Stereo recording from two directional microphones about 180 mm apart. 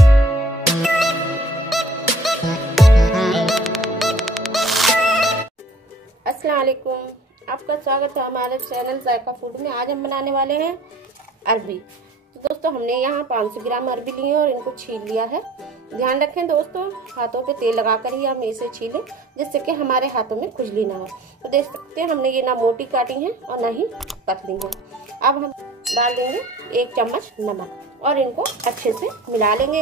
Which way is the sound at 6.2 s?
55° right (ahead or behind).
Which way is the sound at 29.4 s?
50° right (ahead or behind).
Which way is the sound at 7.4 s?
55° right (ahead or behind).